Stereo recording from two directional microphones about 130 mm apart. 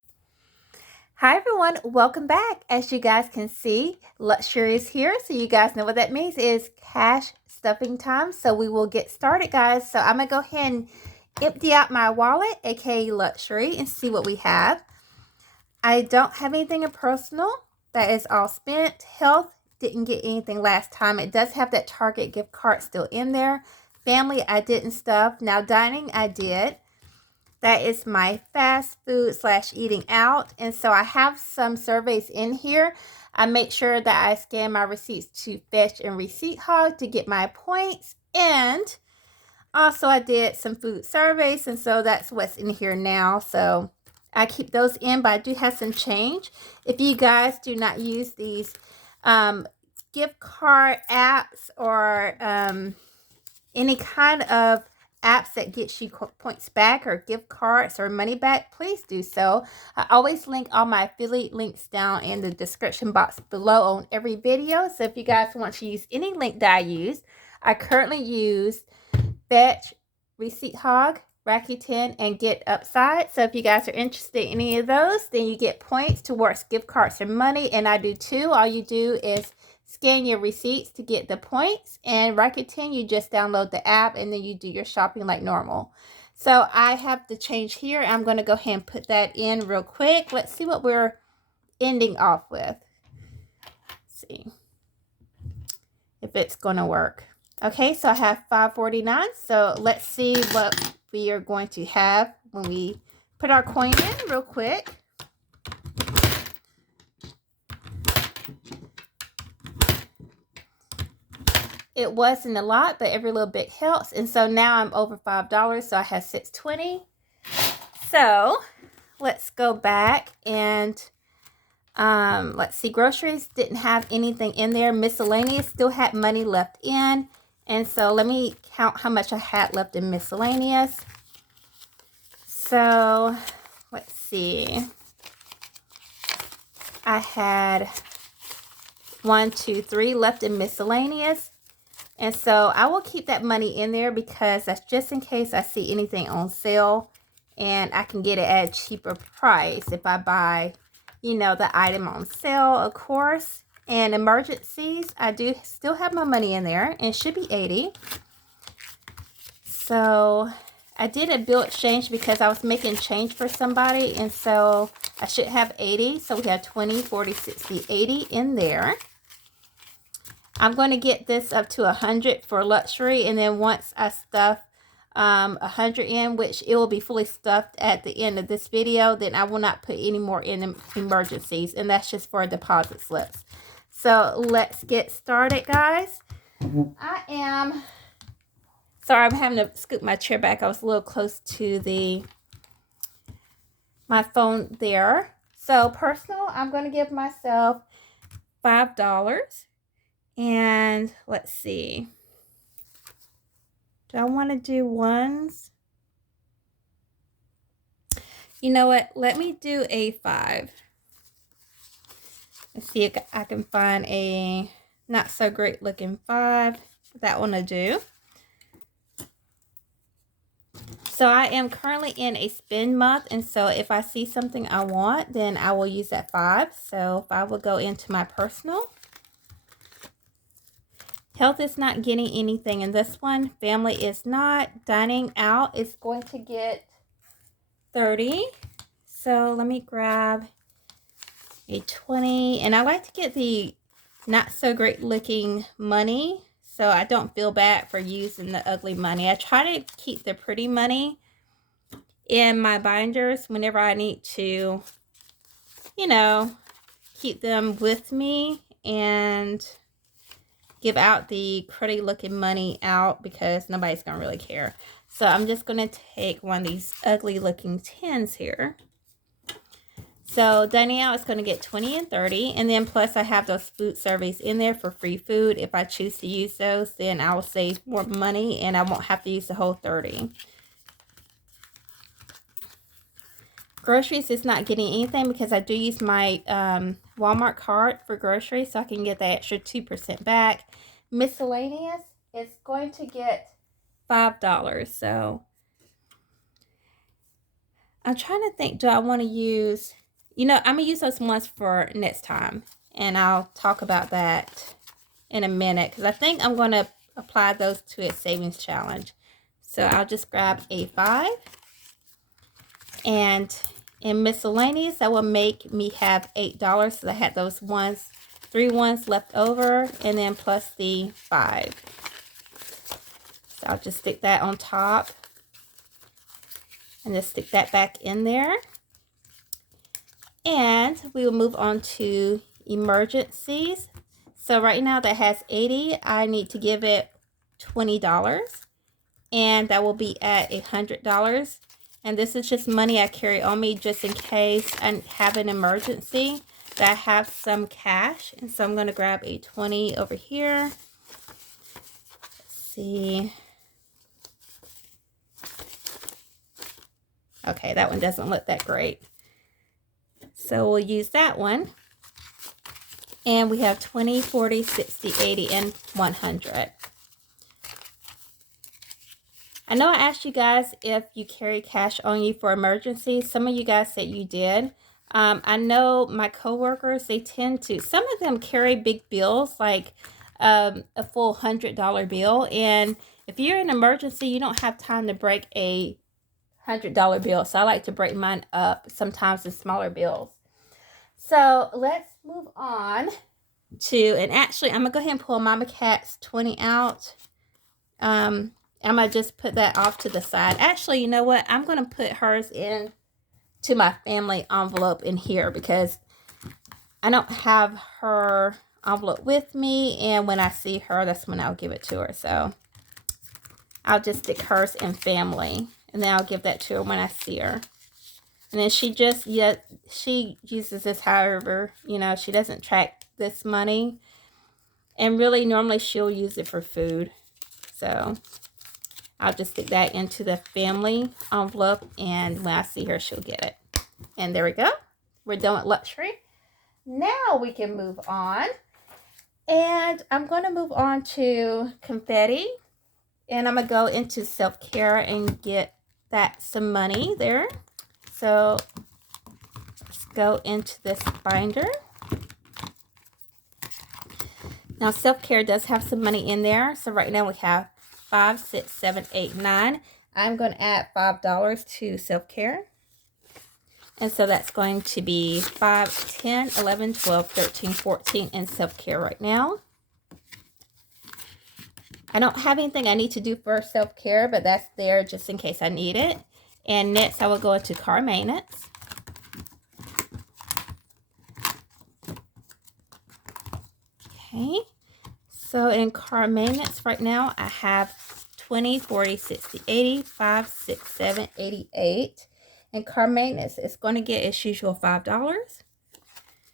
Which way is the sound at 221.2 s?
50° right (ahead or behind).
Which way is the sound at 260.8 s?
50° right (ahead or behind).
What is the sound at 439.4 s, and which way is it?
Speech, 20° right (ahead or behind).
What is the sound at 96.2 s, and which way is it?
Speech, 35° right (ahead or behind).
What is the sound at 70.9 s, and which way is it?
Speech, 30° right (ahead or behind).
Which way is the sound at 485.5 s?
45° right (ahead or behind).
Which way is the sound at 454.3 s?
35° right (ahead or behind).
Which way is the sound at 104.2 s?
15° right (ahead or behind).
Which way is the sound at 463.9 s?
35° right (ahead or behind).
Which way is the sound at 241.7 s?
50° right (ahead or behind).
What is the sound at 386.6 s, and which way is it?
A woman's voice, 15° right (ahead or behind).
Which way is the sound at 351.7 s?
Centre (ahead or behind).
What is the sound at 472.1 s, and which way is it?
A woman's voice, 40° right (ahead or behind).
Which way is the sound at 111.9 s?
30° right (ahead or behind).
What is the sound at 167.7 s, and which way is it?
Speech, 30° right (ahead or behind).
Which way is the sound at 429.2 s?
40° right (ahead or behind).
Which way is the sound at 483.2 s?
25° left (ahead or behind).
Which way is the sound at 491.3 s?
35° right (ahead or behind).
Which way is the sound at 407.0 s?
35° right (ahead or behind).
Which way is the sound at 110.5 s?
15° right (ahead or behind).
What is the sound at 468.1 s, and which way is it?
A woman's voice, 40° right (ahead or behind).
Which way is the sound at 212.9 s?
50° right (ahead or behind).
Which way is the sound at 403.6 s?
35° right (ahead or behind).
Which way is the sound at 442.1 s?
20° right (ahead or behind).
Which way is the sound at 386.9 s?
35° right (ahead or behind).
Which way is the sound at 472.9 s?
40° right (ahead or behind).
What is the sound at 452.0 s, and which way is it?
Crumpling, 5° left (ahead or behind).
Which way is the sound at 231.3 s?
50° right (ahead or behind).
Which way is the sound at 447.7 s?
30° right (ahead or behind).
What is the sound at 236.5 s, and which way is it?
Speech, 25° right (ahead or behind).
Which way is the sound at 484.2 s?
45° right (ahead or behind).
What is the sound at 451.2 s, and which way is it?
A woman's voice, 35° right (ahead or behind).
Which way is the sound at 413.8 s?
25° right (ahead or behind).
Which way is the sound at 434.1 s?
30° right (ahead or behind).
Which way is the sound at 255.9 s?
50° right (ahead or behind).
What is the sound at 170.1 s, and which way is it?
Speech, 35° right (ahead or behind).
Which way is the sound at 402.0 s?
65° right (ahead or behind).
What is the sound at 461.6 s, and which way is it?
Speech, 85° right.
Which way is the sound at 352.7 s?
45° right (ahead or behind).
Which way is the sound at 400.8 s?
65° right (ahead or behind).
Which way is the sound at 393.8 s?
50° right (ahead or behind).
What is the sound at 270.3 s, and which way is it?
Speech, 45° right (ahead or behind).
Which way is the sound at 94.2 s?
35° right (ahead or behind).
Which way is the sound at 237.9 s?
40° right (ahead or behind).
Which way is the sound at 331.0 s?
45° right (ahead or behind).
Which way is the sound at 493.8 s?
50° right (ahead or behind).